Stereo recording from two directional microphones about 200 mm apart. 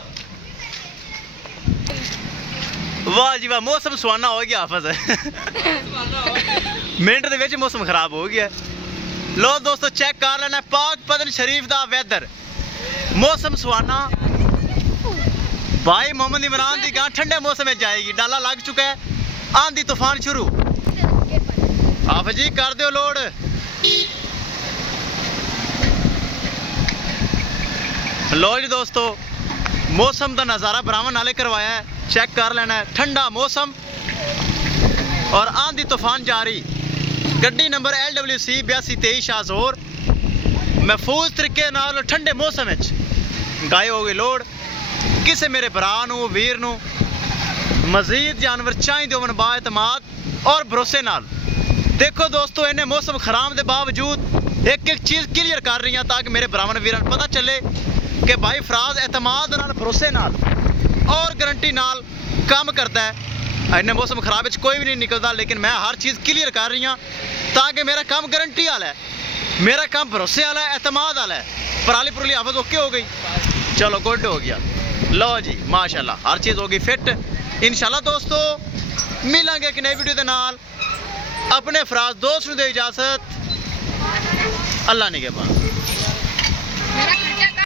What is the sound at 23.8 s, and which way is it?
Vehicle, 20° right (ahead or behind).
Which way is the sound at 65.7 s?
Centre (ahead or behind).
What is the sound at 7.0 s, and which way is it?
Speech, 5° right (ahead or behind).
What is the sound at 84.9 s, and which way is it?
Speech, centre (ahead or behind).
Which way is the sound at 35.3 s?
5° right (ahead or behind).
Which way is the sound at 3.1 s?
5° right (ahead or behind).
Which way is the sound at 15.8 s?
Centre (ahead or behind).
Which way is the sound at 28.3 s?
Centre (ahead or behind).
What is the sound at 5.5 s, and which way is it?
Speech, 20° left (ahead or behind).